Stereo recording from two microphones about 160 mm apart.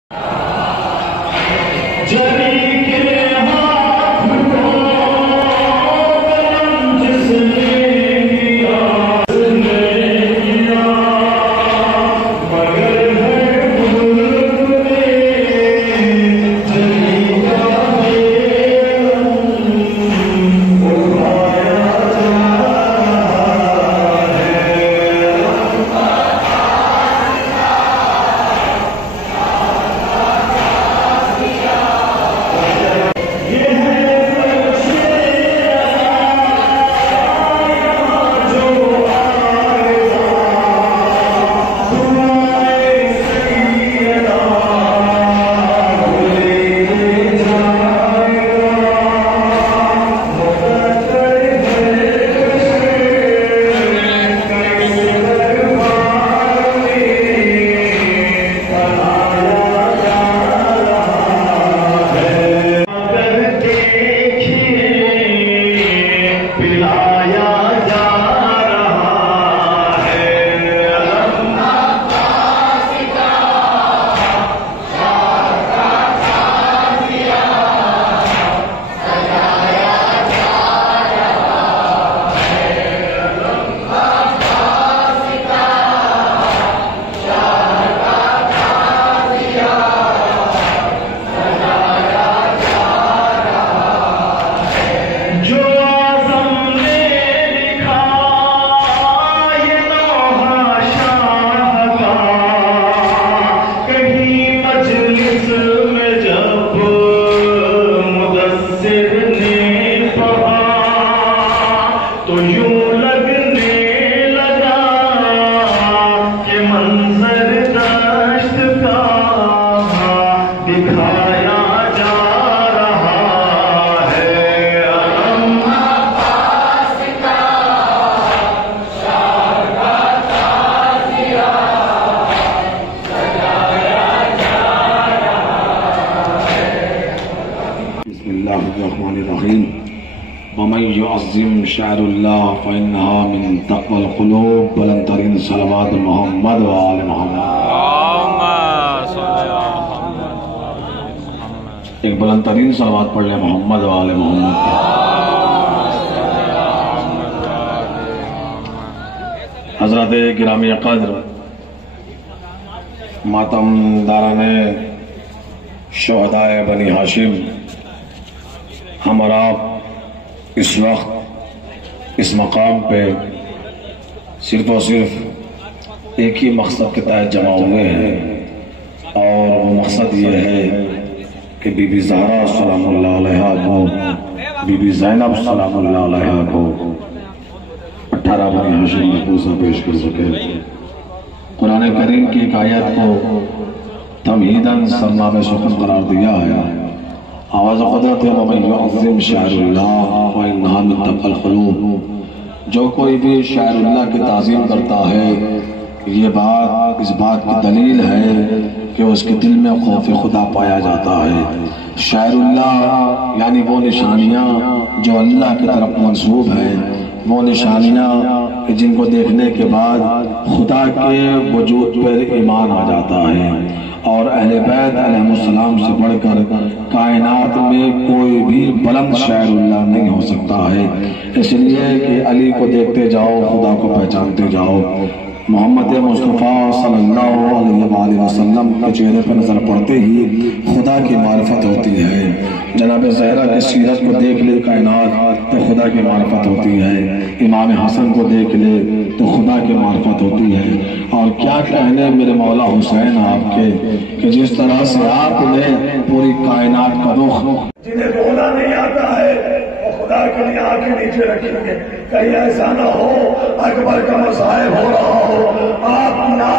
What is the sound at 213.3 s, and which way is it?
Speech, 30° left (ahead or behind).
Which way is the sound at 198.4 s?
30° left (ahead or behind).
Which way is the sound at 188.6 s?
25° left (ahead or behind).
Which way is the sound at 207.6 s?
25° left (ahead or behind).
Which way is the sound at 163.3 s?
55° right (ahead or behind).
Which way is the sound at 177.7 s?
90° right.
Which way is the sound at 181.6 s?
90° right.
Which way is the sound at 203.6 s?
30° left (ahead or behind).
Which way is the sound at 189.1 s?
30° left (ahead or behind).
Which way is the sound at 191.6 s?
30° left (ahead or behind).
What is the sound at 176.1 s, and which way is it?
Speech, 90° right.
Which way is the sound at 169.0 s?
90° right.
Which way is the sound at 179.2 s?
90° right.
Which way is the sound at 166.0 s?
65° right (ahead or behind).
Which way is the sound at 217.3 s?
30° left (ahead or behind).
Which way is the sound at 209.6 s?
30° left (ahead or behind).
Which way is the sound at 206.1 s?
30° left (ahead or behind).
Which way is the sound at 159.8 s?
15° left (ahead or behind).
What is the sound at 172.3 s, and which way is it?
Speech, 90° right.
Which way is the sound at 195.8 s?
35° left (ahead or behind).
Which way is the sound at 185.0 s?
10° right (ahead or behind).